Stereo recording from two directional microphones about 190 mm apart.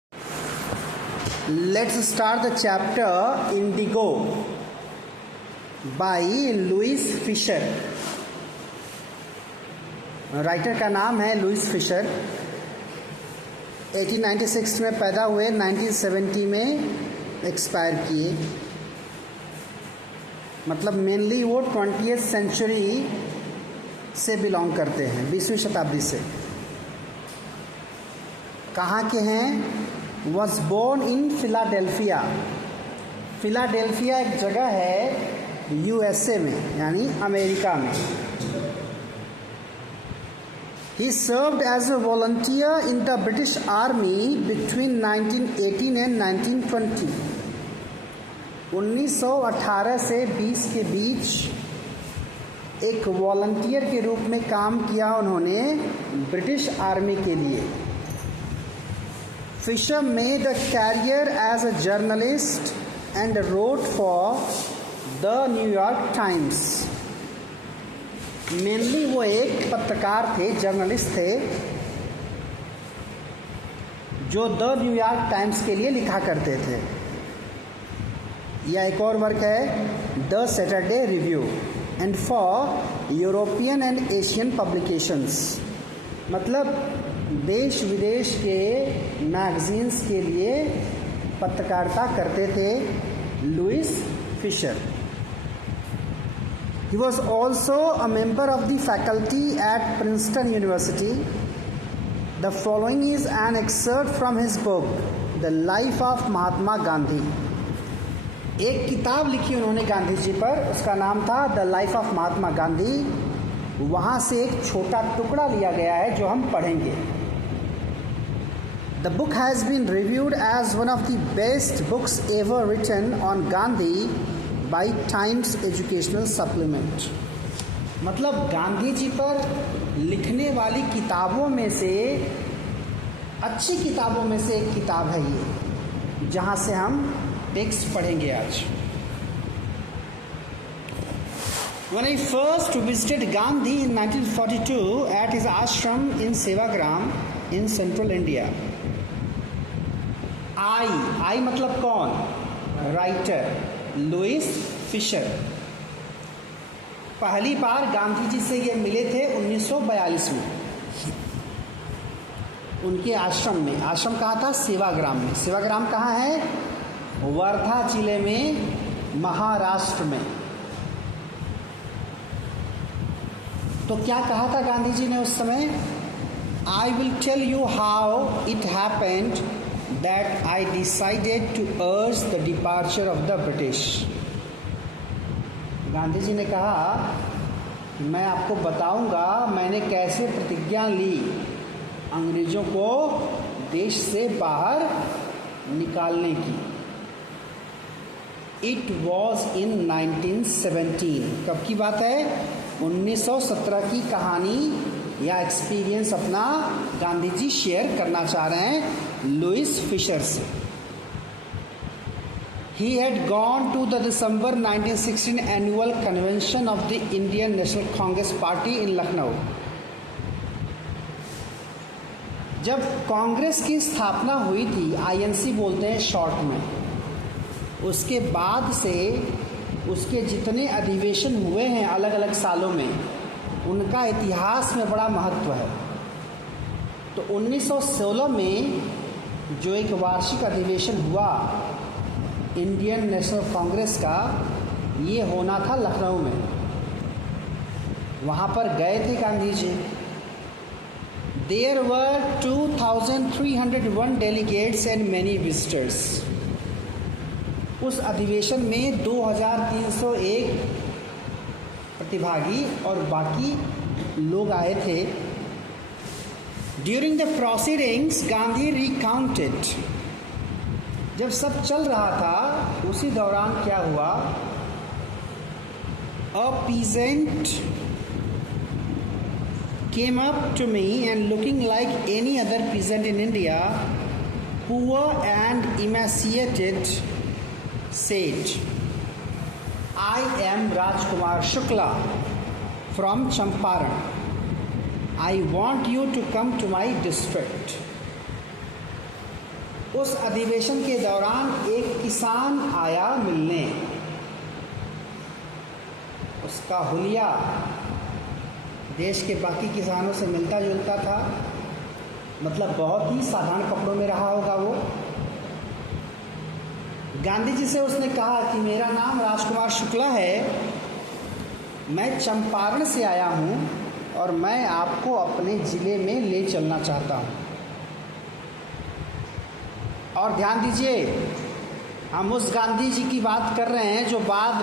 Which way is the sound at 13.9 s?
20° right (ahead or behind).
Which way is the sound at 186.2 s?
25° right (ahead or behind).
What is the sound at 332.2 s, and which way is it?
A man's voice, 25° right (ahead or behind).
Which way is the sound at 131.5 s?
10° right (ahead or behind).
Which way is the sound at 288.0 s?
40° right (ahead or behind).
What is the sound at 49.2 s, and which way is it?
A woman's voice, 15° right (ahead or behind).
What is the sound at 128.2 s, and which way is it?
A woman's voice, 30° right (ahead or behind).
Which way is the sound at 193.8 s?
25° right (ahead or behind).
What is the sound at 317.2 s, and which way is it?
A man's voice, 35° right (ahead or behind).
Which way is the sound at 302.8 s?
35° right (ahead or behind).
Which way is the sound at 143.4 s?
35° right (ahead or behind).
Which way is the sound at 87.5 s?
15° right (ahead or behind).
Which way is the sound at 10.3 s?
10° right (ahead or behind).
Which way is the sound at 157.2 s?
35° right (ahead or behind).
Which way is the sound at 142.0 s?
35° right (ahead or behind).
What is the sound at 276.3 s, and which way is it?
A woman's voice, 35° right (ahead or behind).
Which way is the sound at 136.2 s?
15° right (ahead or behind).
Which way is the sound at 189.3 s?
30° right (ahead or behind).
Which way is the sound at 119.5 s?
15° right (ahead or behind).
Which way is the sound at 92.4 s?
20° right (ahead or behind).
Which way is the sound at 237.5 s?
25° right (ahead or behind).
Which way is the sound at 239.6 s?
25° right (ahead or behind).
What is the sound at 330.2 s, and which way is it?
A man's voice, 25° right (ahead or behind).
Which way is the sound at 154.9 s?
30° right (ahead or behind).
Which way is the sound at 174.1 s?
30° right (ahead or behind).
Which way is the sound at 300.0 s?
35° right (ahead or behind).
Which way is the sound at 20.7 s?
15° right (ahead or behind).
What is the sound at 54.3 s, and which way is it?
A woman's voice, 15° right (ahead or behind).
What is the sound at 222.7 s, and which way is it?
A woman's voice, 25° right (ahead or behind).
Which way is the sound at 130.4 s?
30° right (ahead or behind).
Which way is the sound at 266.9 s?
30° right (ahead or behind).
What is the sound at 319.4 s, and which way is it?
A man's voice, 35° right (ahead or behind).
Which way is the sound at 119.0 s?
15° right (ahead or behind).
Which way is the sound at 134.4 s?
25° right (ahead or behind).